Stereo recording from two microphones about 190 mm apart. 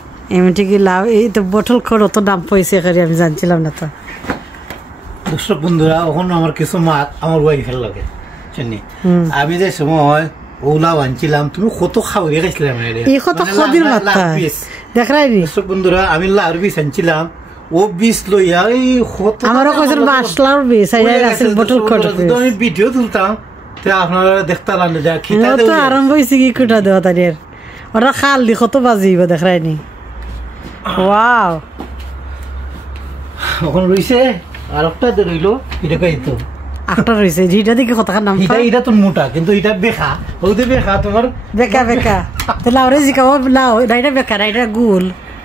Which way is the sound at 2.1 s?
20° left (ahead or behind).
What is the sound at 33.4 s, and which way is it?
Speech, 15° right (ahead or behind).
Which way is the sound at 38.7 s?
10° right (ahead or behind).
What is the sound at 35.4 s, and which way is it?
Speech, centre (ahead or behind).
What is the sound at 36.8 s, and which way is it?
A woman's voice, 10° left (ahead or behind).